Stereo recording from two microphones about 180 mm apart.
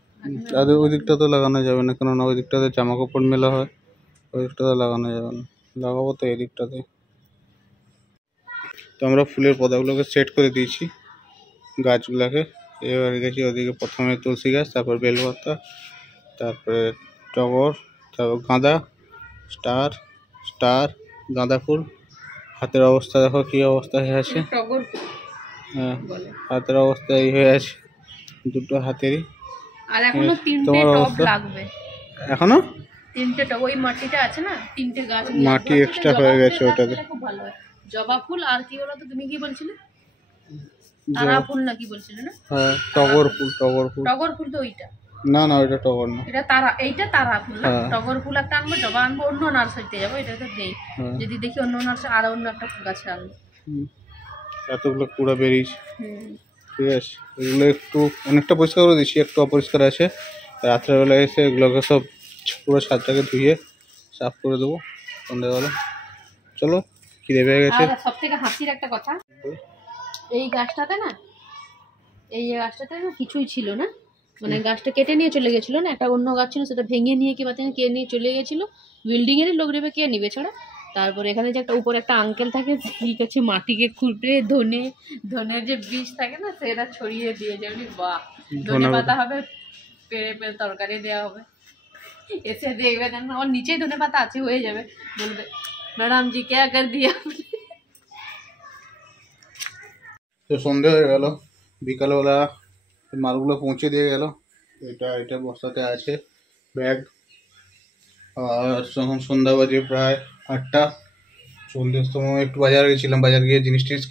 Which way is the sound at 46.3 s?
5° left (ahead or behind).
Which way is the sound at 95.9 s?
10° right (ahead or behind).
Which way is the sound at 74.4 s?
35° right (ahead or behind).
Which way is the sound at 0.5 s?
10° right (ahead or behind).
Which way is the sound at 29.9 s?
55° right (ahead or behind).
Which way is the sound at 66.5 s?
15° left (ahead or behind).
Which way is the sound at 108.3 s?
5° right (ahead or behind).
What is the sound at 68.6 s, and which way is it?
Speech, 25° right (ahead or behind).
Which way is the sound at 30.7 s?
10° left (ahead or behind).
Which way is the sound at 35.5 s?
5° left (ahead or behind).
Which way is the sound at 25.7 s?
Centre (ahead or behind).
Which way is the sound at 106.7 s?
5° left (ahead or behind).